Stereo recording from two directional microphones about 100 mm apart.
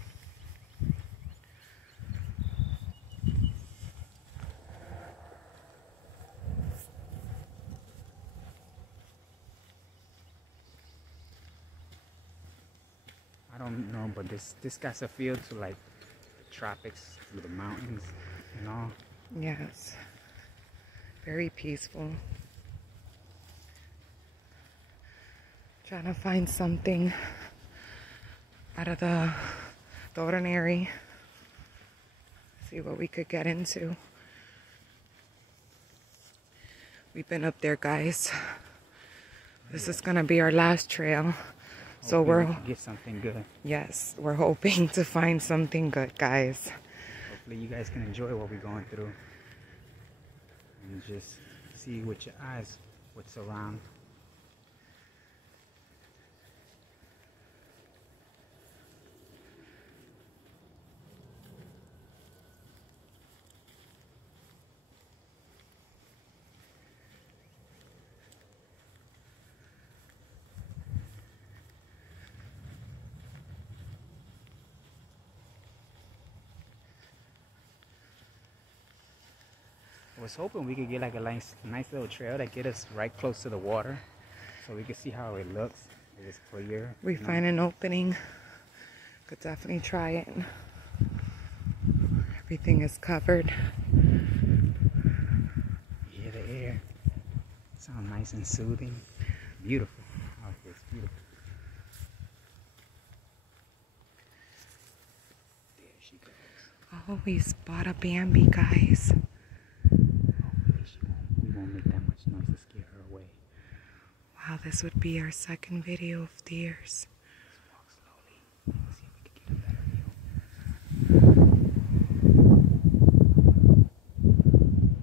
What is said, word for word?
I don't know, but this this guy's a feel to like the tropics, to the mountains, and all. Yes, very peaceful. Trying to find something out of the, the ordinary. See what we could get into. We've been up there, guys. This is gonna be our last trail. So hoping we're we get something good. Yes, we're hoping to find something good, guys. Hopefully you guys can enjoy what we're going through and just see with your eyes what's around. I was hoping we could get like a nice, nice little trail that get us right close to the water, so we can see how it looks. If it's clear. We find an opening. Could definitely try it. Everything is covered. You hear the air. It sounds nice and soothing. Beautiful. Oh, it's beautiful. There she goes. Oh, we spot a Bambi, guys. Wow, this would be our second video of deers. Let's walk slowly. Let's see if we can get a better view.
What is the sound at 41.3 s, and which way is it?
Speech, 25° left (ahead or behind).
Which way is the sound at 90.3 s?
30° left (ahead or behind).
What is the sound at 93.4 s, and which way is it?
Speech, 55° left (ahead or behind).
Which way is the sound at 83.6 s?
10° left (ahead or behind).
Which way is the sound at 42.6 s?
15° right (ahead or behind).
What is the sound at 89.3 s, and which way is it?
Speech, 35° left (ahead or behind).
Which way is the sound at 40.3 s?
10° left (ahead or behind).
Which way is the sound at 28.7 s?
15° left (ahead or behind).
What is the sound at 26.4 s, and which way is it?
A woman's voice, 40° left (ahead or behind).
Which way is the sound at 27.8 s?
15° left (ahead or behind).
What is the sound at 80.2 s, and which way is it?
Speech, centre (ahead or behind).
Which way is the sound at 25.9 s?
30° left (ahead or behind).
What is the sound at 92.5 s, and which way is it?
Speech, 25° left (ahead or behind).